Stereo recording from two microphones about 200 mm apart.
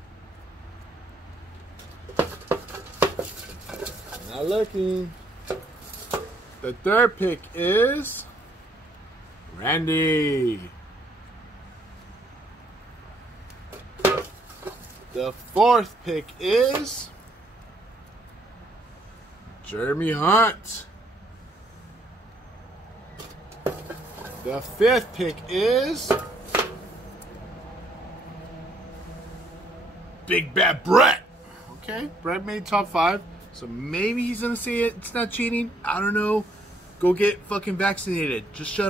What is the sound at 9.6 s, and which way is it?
Speech, 15° left (ahead or behind).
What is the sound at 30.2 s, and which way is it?
Speech, 5° left (ahead or behind).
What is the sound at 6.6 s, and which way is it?
Speech, 10° left (ahead or behind).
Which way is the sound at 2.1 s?
10° right (ahead or behind).